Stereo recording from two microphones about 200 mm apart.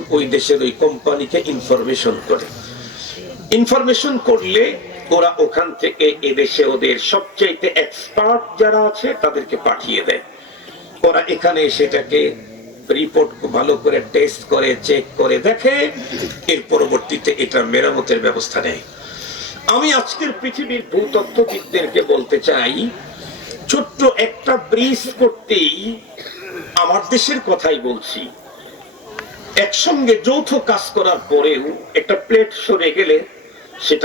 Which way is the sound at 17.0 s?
65° left (ahead or behind).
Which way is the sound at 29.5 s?
65° left (ahead or behind).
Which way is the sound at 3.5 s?
60° left (ahead or behind).